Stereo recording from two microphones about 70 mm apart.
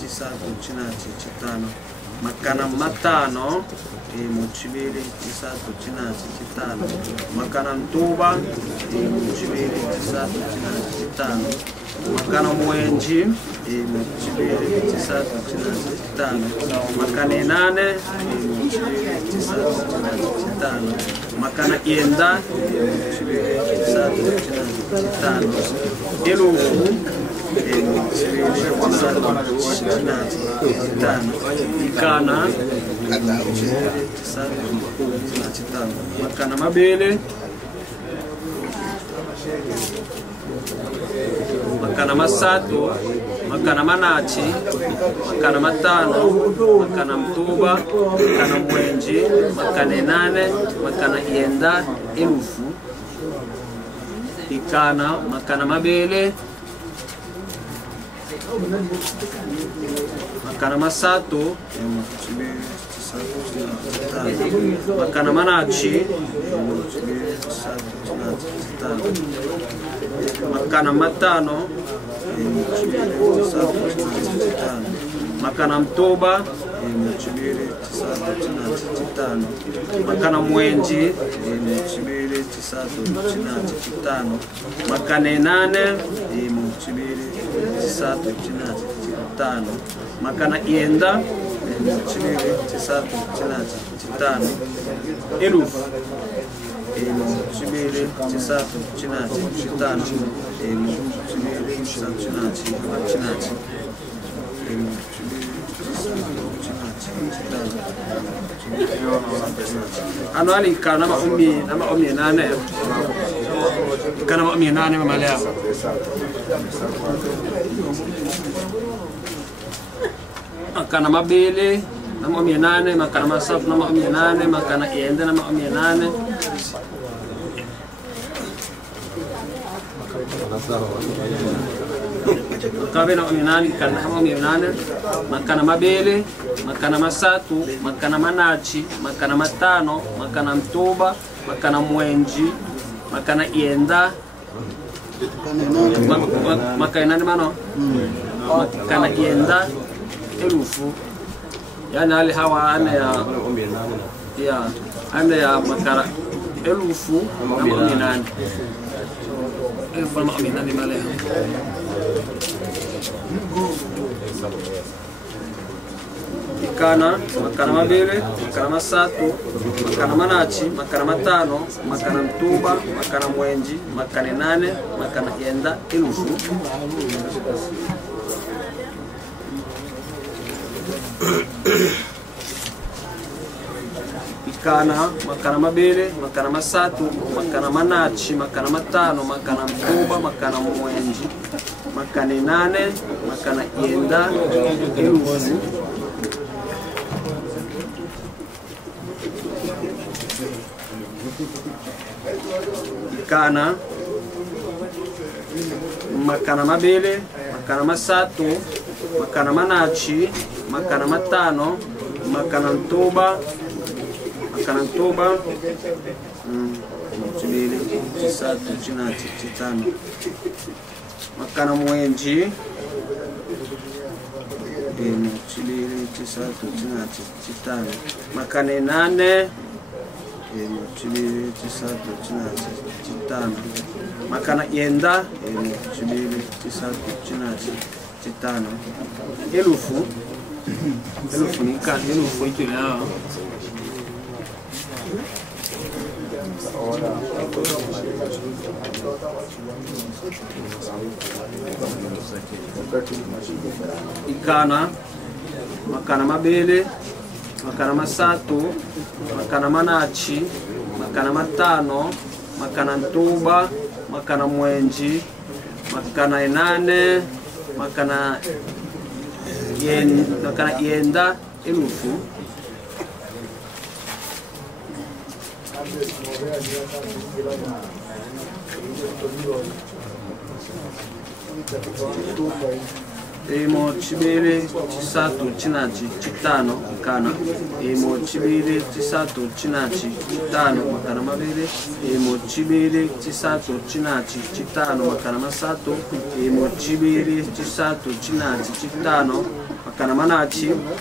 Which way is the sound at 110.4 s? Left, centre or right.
Centre.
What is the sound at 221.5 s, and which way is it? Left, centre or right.
Speech, centre.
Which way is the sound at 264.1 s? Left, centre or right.
Centre.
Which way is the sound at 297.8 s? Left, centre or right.
Centre.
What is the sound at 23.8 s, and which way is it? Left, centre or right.
Pigeon, centre.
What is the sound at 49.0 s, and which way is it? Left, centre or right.
Speech, centre.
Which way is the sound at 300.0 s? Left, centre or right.
Centre.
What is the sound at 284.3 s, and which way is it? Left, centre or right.
Speech, centre.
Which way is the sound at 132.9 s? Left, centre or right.
Centre.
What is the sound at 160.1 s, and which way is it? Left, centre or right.
Speech, centre.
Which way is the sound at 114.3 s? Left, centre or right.
Centre.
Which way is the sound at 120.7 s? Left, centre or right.
Centre.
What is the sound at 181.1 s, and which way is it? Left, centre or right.
Throat clearing, right.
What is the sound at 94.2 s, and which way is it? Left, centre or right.
Speech, centre.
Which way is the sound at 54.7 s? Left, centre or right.
Centre.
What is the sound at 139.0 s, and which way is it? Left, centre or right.
Speech, centre.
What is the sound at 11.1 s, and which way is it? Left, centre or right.
Speech, centre.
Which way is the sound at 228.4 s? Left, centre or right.
Centre.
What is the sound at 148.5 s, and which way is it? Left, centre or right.
Speech, centre.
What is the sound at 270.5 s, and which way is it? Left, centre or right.
Speech, centre.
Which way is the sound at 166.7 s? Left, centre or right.
Centre.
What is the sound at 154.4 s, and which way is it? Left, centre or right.
Speech, centre.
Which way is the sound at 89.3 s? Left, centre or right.
Centre.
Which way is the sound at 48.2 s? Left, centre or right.
Right.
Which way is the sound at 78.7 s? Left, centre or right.
Centre.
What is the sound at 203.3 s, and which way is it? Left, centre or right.
Speech, centre.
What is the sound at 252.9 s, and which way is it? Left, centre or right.
Speech, centre.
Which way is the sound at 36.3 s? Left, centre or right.
Centre.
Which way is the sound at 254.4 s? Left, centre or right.
Centre.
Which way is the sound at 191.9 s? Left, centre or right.
Centre.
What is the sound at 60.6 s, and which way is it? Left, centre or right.
Speech, centre.